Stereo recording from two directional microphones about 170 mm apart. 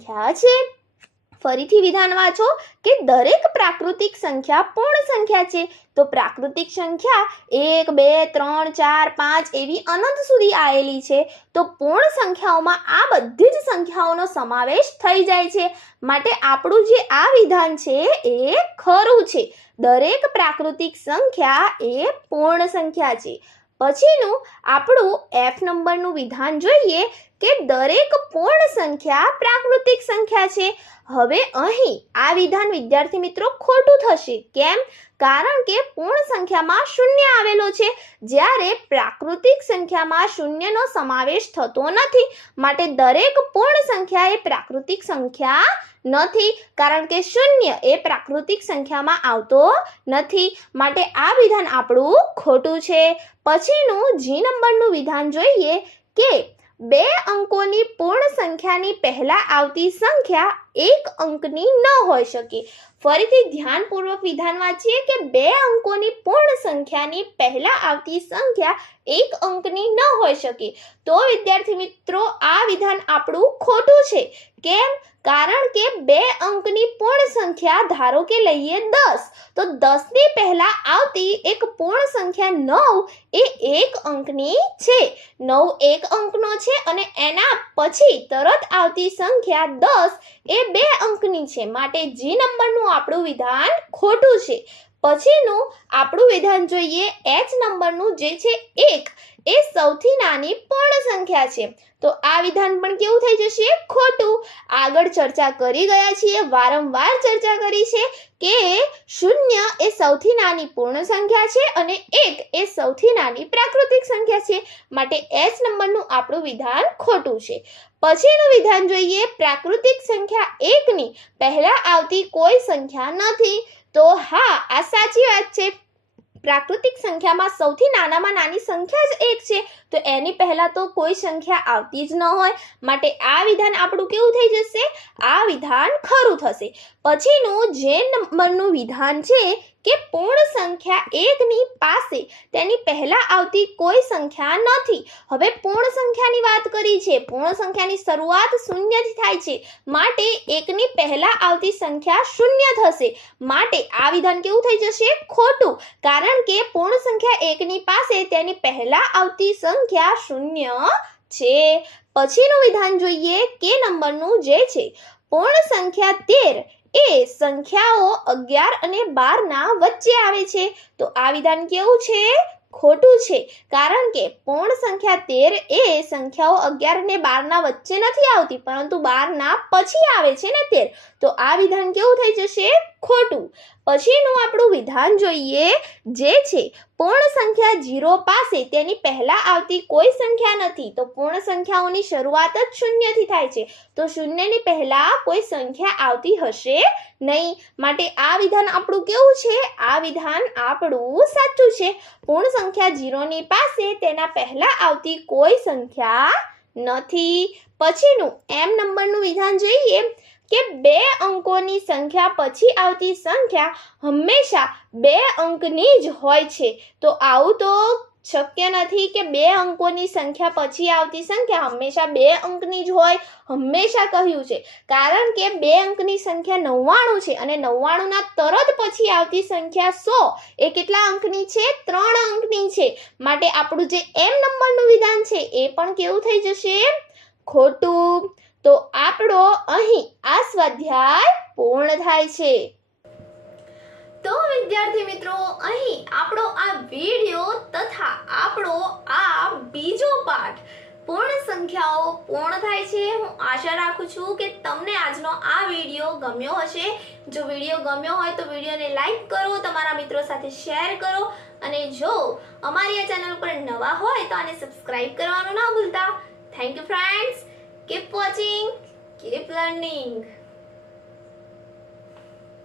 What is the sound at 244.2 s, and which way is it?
A child's voice, centre (ahead or behind).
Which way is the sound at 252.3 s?
Centre (ahead or behind).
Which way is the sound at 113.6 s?
25° right (ahead or behind).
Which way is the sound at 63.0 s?
35° right (ahead or behind).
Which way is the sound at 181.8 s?
20° right (ahead or behind).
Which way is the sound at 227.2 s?
20° right (ahead or behind).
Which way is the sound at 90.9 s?
25° right (ahead or behind).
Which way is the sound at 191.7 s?
20° right (ahead or behind).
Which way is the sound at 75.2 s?
30° right (ahead or behind).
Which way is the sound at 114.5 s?
30° right (ahead or behind).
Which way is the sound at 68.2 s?
20° right (ahead or behind).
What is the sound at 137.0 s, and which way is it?
Speech, 30° right (ahead or behind).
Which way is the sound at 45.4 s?
15° right (ahead or behind).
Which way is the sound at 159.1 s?
20° right (ahead or behind).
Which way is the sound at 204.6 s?
35° right (ahead or behind).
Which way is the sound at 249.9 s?
Centre (ahead or behind).